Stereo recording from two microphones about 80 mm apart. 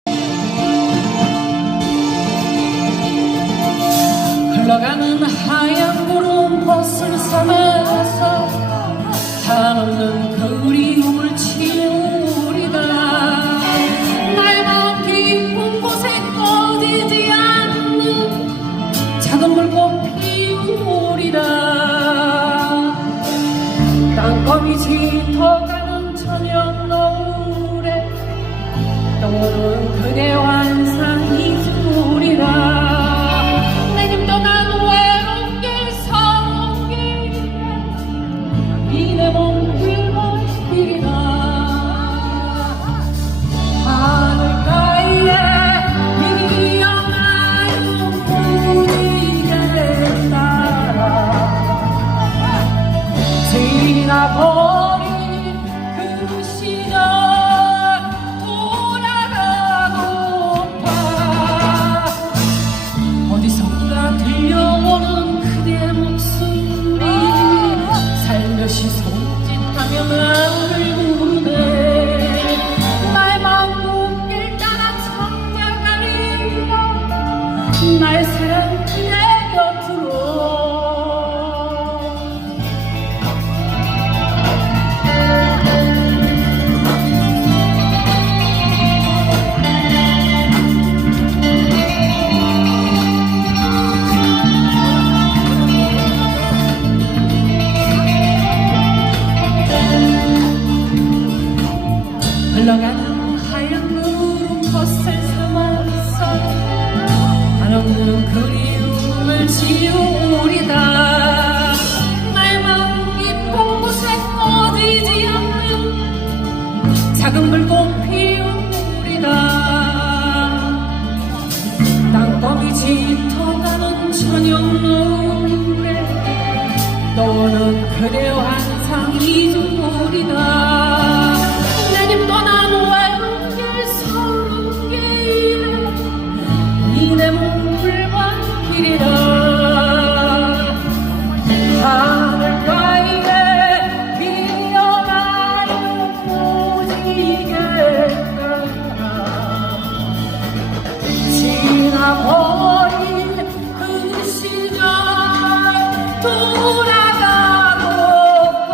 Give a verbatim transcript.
흘러가는 하얀 구름 벗을 삼아서 한없는 그리움을 치우리다. 나의 마음 깊은 곳에 꺼지지 않는 작은 불꽃 피우리다. 땅거미 짙어가는 저녁 노을에 떠오른 그대 환상 잊으리라. 지나버린 그 시간 돌아가고파. 어디선가 들려오는 그대 목소리 살며시 손짓하며 나를 부르네. 나의 마음 꽃길 따라 찾아가리라. 나의 사랑 그대 곁으로. 흘러가는 하얀 구름 벗을 삼아서 한없는 그리움을 지우리다. 나의 마음 깊은 곳에 꺼지지 않는 작은 불꽃 피우리다. 땅거미 짙어가는 저녁 노을에 떠오는 그대 환상 잊으리다. 떠난 외로운 길 서른 길에 이 내 몸불만 길이라. 하늘가에 피어나는 무지개가 지나버린 그 시절 돌아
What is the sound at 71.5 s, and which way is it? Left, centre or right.
Music, left.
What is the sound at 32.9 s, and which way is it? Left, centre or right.
Music, centre.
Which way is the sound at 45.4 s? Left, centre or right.
Left.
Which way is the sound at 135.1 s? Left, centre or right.
Left.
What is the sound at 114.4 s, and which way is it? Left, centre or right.
Music, centre.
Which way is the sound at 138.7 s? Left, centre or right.
Left.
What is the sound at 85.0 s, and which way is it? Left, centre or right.
Music, left.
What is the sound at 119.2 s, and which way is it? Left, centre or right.
Music, left.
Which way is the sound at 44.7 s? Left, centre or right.
Left.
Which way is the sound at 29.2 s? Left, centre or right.
Left.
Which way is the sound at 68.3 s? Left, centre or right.
Centre.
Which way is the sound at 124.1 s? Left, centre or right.
Centre.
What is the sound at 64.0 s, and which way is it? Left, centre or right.
A capella, centre.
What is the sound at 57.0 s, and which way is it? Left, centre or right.
Music, centre.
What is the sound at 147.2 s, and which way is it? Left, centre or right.
Music, left.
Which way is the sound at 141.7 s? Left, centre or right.
Left.